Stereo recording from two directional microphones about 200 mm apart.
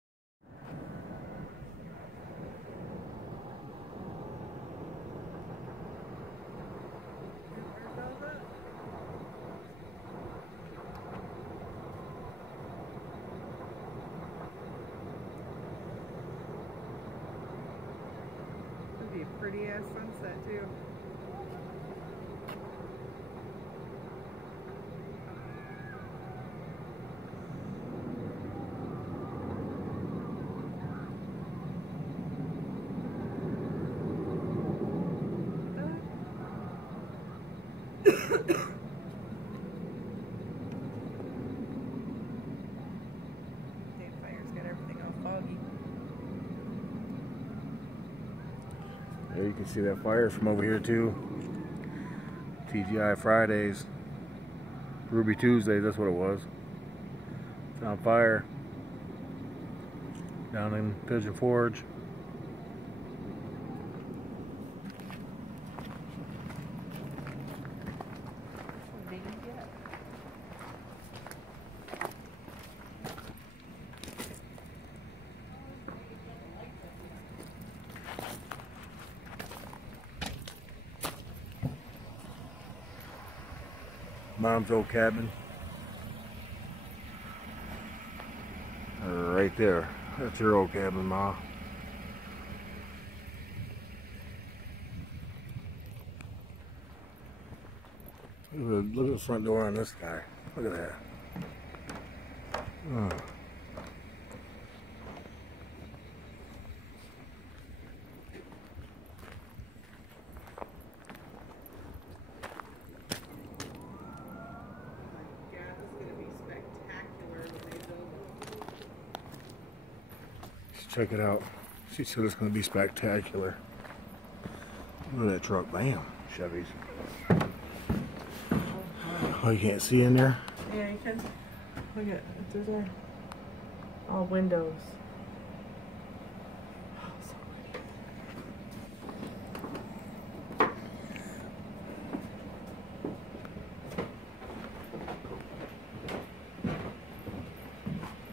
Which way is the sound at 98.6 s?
35° left (ahead or behind).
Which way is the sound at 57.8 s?
5° right (ahead or behind).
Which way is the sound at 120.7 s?
50° left (ahead or behind).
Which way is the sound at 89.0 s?
Centre (ahead or behind).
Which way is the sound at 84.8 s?
5° left (ahead or behind).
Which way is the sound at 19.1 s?
45° right (ahead or behind).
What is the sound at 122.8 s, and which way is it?
Speech, 35° left (ahead or behind).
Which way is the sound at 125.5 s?
20° left (ahead or behind).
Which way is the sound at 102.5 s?
15° left (ahead or behind).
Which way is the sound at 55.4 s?
5° right (ahead or behind).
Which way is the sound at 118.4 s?
5° right (ahead or behind).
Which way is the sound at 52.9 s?
5° left (ahead or behind).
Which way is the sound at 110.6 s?
Centre (ahead or behind).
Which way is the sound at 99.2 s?
20° left (ahead or behind).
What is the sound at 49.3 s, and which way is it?
Speech, 20° left (ahead or behind).